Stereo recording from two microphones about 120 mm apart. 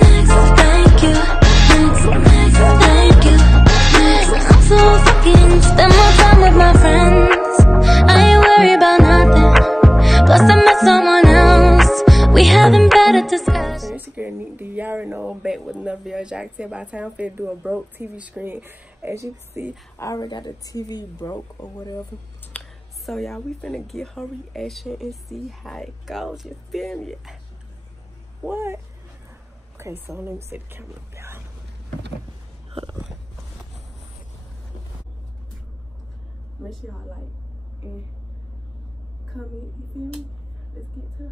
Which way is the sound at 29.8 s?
20° right (ahead or behind).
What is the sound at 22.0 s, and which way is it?
Speech, 15° left (ahead or behind).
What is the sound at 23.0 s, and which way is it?
Speech, centre (ahead or behind).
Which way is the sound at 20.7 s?
30° left (ahead or behind).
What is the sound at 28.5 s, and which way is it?
A woman's voice, 20° right (ahead or behind).